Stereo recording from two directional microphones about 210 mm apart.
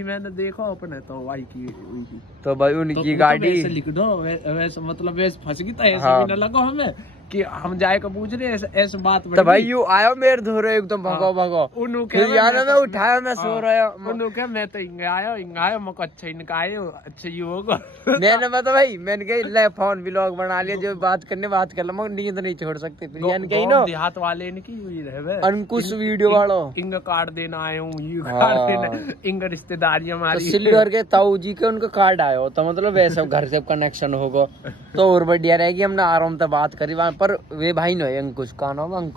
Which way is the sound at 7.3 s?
5° left (ahead or behind).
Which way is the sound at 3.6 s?
25° left (ahead or behind).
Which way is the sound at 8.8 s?
25° left (ahead or behind).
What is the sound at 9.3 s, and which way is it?
Speech, 10° right (ahead or behind).